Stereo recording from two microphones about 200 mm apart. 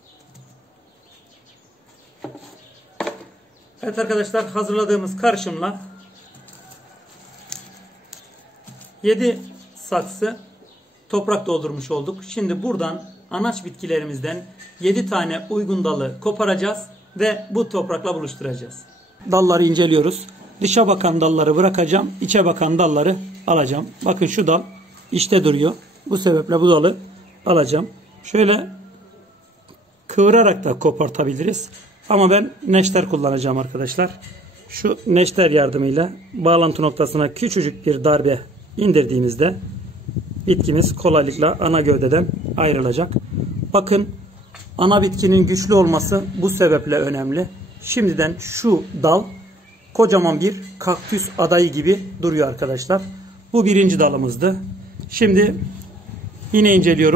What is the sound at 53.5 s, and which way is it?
A man's voice, 35° right (ahead or behind).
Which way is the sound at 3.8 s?
5° left (ahead or behind).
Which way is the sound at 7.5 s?
5° left (ahead or behind).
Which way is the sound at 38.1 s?
30° right (ahead or behind).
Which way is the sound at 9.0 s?
Centre (ahead or behind).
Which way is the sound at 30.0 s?
35° right (ahead or behind).